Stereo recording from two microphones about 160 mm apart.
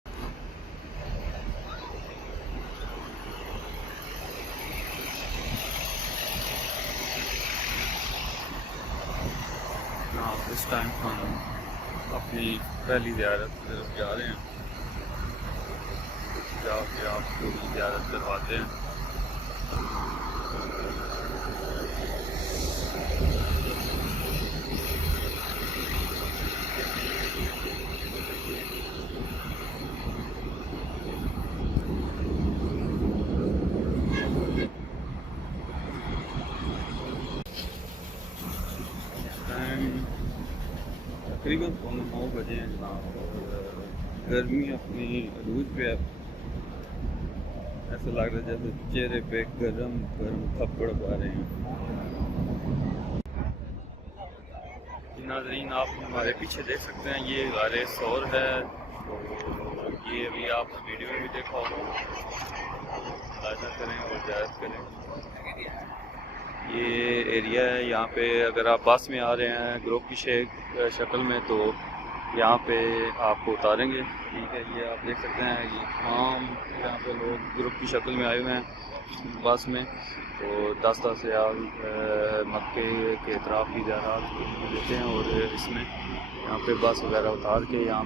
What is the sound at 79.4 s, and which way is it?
Speech, 30° right (ahead or behind).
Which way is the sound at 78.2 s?
10° right (ahead or behind).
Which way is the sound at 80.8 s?
30° right (ahead or behind).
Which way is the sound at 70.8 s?
30° right (ahead or behind).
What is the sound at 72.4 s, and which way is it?
Speech, 15° right (ahead or behind).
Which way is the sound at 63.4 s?
5° left (ahead or behind).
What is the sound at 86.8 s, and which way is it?
Speech, 30° right (ahead or behind).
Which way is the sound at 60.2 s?
5° left (ahead or behind).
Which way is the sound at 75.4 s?
20° right (ahead or behind).